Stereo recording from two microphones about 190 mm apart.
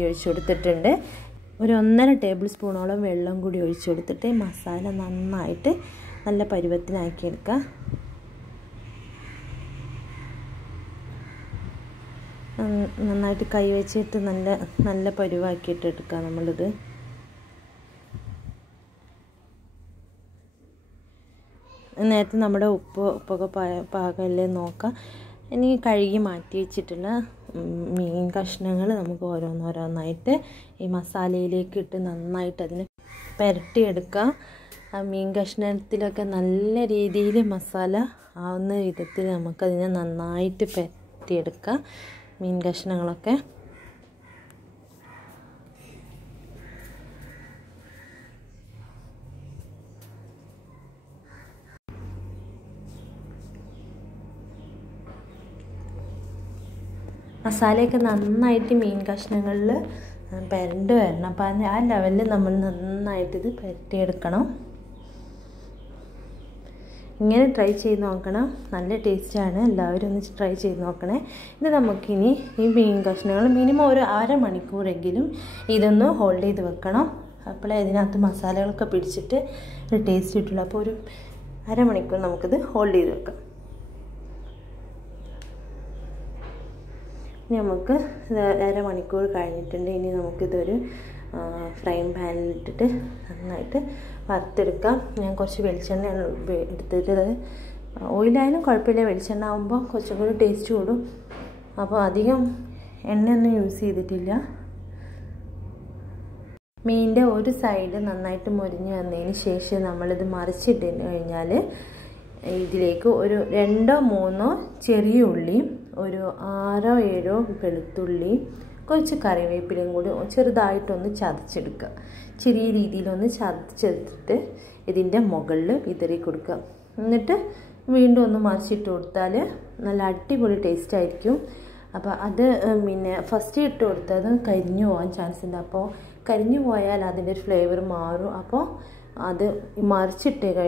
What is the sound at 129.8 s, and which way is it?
A woman's voice, 10° right (ahead or behind).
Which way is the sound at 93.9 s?
10° right (ahead or behind).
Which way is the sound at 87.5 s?
10° right (ahead or behind).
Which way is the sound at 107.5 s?
10° right (ahead or behind).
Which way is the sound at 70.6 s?
10° left (ahead or behind).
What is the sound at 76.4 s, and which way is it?
A woman's voice, 15° right (ahead or behind).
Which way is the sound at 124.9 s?
10° right (ahead or behind).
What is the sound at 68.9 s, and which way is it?
A woman's voice, 15° right (ahead or behind).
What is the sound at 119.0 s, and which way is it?
A woman's voice, 10° right (ahead or behind).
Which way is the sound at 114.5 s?
10° right (ahead or behind).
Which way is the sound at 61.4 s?
5° left (ahead or behind).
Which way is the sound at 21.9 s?
10° left (ahead or behind).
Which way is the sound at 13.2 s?
10° left (ahead or behind).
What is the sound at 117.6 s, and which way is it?
A woman's voice, 10° left (ahead or behind).